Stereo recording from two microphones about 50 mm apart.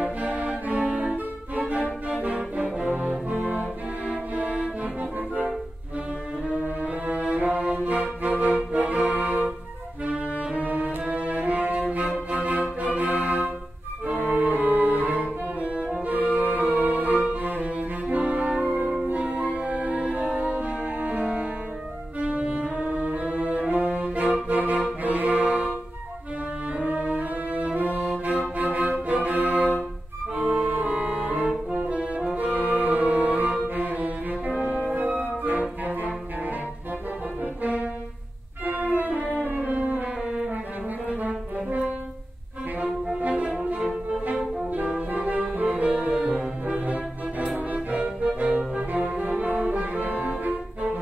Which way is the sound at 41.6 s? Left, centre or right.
Right.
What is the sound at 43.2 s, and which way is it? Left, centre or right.
Music, right.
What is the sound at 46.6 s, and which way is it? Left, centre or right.
Music, right.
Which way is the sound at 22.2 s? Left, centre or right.
Right.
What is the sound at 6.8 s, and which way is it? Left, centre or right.
Music, right.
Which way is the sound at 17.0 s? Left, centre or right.
Right.